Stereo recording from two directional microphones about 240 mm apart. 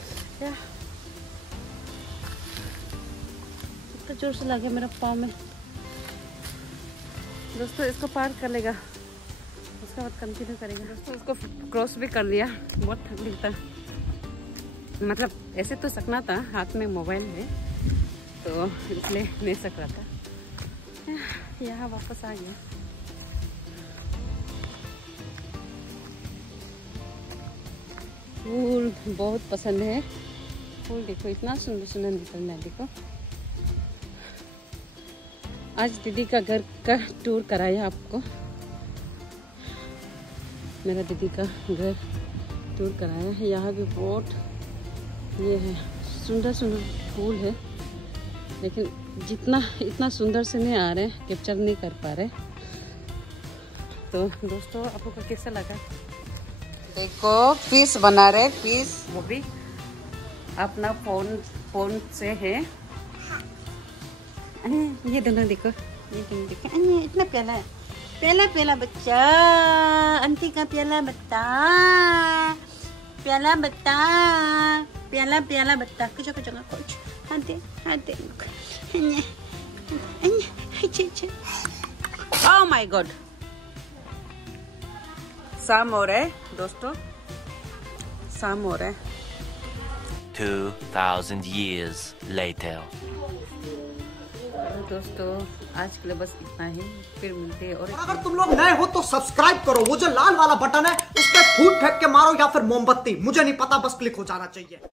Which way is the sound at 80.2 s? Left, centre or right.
Right.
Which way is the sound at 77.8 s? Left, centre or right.
Right.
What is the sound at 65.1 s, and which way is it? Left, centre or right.
Speech, right.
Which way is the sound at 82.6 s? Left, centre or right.
Right.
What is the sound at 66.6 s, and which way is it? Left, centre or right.
A woman's voice, right.